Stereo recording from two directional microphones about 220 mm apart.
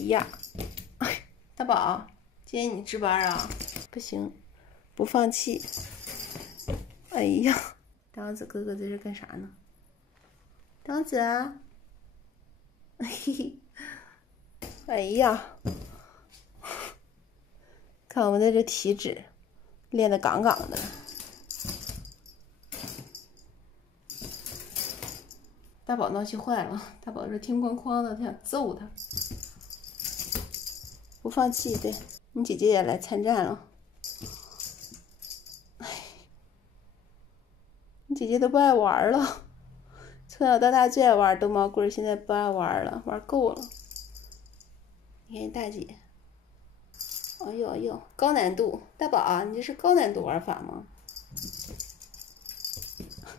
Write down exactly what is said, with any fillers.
呀，大宝，今天你值班啊？不行，不放弃。哎呀，刀子哥哥在这干啥呢？刀子啊，嘿嘿，哎呀，看我们的这体脂练得杠杠的。大宝闹气坏了，大宝这听哐哐的，他想揍他。不放弃，对你姐姐也来参战了。哎，你姐姐都不爱玩了，从小到大最爱玩逗猫棍，现在不爱玩了，玩够了。你看大姐，哎呦哎呦，高难度，大宝啊，你这是高难度玩法吗？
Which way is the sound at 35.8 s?
15° left (ahead or behind).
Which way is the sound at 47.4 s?
30° left (ahead or behind).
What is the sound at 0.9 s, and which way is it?
Beatboxing, 10° left (ahead or behind).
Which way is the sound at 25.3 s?
20° left (ahead or behind).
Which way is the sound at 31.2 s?
10° left (ahead or behind).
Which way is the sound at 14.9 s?
15° left (ahead or behind).